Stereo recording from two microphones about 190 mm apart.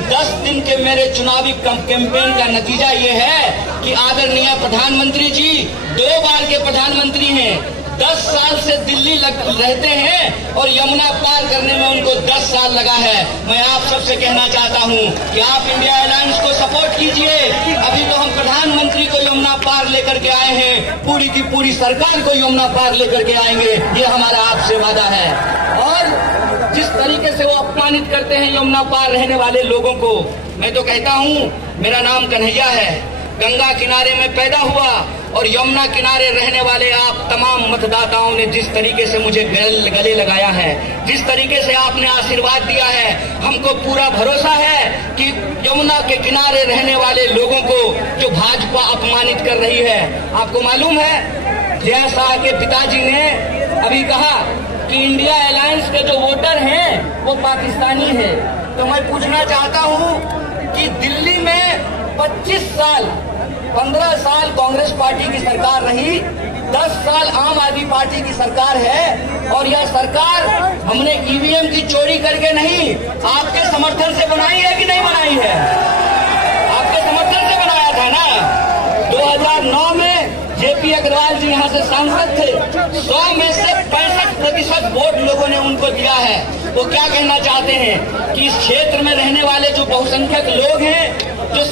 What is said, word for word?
दस दिन के मेरे चुनावी कैंपेन का नतीजा ये है कि आदरणीय प्रधानमंत्री जी दो बार के प्रधानमंत्री हैं, दस साल से दिल्ली रहते हैं और यमुना पार करने में उनको दस साल लगा है। मैं आप सबसे कहना चाहता हूं कि आप इंडिया अलायंस को सपोर्ट कीजिए। अभी तो हम प्रधानमंत्री को यमुना पार लेकर के आए हैं, पूरी की पूरी सरकार को यमुना पार लेकर के आएंगे, ये हमारा आपसे वादा है। और जिस तरीके से वो अपमानित करते हैं यमुना पार रहने वाले लोगों को, मैं तो कहता हूं मेरा नाम कन्हैया है, गंगा किनारे में पैदा हुआ और यमुना किनारे रहने वाले आप तमाम मतदाताओं ने जिस तरीके से मुझे गले लगाया है, जिस तरीके से आपने आशीर्वाद दिया है, हमको पूरा भरोसा है कि यमुना के किनारे रहने वाले लोगों को जो भाजपा अपमानित कर रही है, आपको मालूम है जया शाह के पिताजी ने अभी कहा कि इंडिया अलायंस के जो वोटर हैं वो पाकिस्तानी है। तो मैं पूछना चाहता हूं कि दिल्ली में पच्चीस साल पंद्रह साल कांग्रेस पार्टी की सरकार रही, दस साल आम आदमी पार्टी की सरकार है और यह सरकार हमने ईवीएम की चोरी करके नहीं, आपके समर्थन से बनाई है कि नहीं बनाई है? आपके समर्थन से बनाया था ना। दो हज़ार नौ में जेपी अग्रवाल जी यहाँ से सांसद थे, सौ में से पैंसठ प्रतिशत वोट लोगों ने उनको दिया है। वो क्या कहना चाहते हैं कि इस क्षेत्र में रहने वाले जो बहुसंख्यक लोग हैं, जो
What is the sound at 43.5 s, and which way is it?
A man's voice, 50° left (ahead or behind).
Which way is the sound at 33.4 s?
50° left (ahead or behind).